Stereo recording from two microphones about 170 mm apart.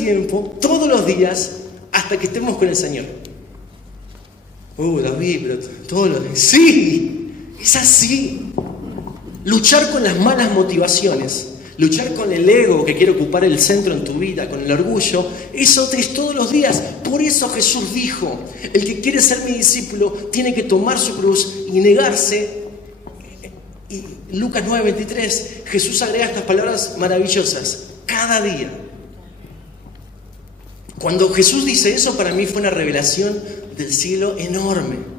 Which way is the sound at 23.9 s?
55° left (ahead or behind).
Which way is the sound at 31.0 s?
55° left (ahead or behind).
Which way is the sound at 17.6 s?
55° left (ahead or behind).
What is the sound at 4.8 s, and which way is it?
A man's voice, 55° left (ahead or behind).